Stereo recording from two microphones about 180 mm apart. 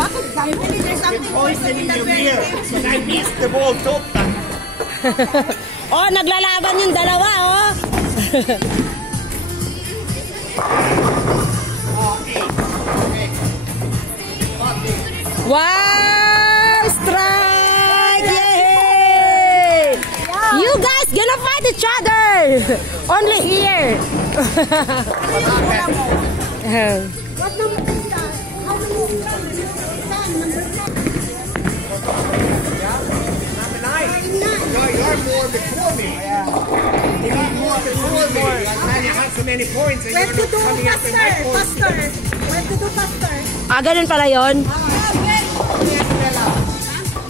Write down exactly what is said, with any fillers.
There's poison in your beer. And I missed the ball total. Oh, naglalaban yung dalawa, oh. Wow! Strike! Yay! Yeah. You guys gonna fight each other! Only here! What number is that? How many? ten, number ten. Yeah, number nine. No, you're more before me. Yeah. You're more before me. And you have so many points and you're not coming up in my points. Faster, faster. We have to do faster. Ah, ganun pala yun?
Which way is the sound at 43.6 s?
Centre (ahead or behind).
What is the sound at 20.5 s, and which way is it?
Speech, 25° left (ahead or behind).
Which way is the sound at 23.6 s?
15° left (ahead or behind).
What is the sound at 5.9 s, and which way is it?
Speech, 30° left (ahead or behind).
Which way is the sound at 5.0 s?
20° left (ahead or behind).